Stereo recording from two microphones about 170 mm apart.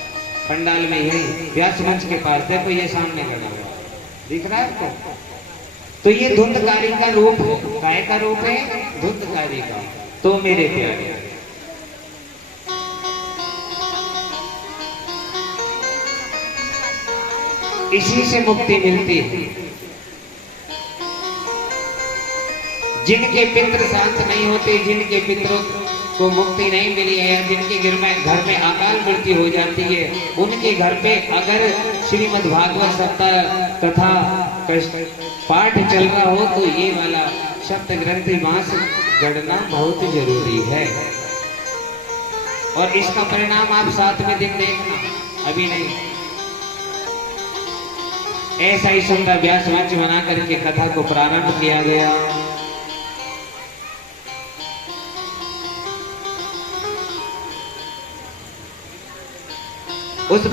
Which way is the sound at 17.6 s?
40° right (ahead or behind).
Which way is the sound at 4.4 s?
40° right (ahead or behind).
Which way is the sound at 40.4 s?
40° right (ahead or behind).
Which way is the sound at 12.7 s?
35° right (ahead or behind).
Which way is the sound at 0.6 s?
40° right (ahead or behind).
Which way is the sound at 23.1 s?
40° right (ahead or behind).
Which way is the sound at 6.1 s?
45° right (ahead or behind).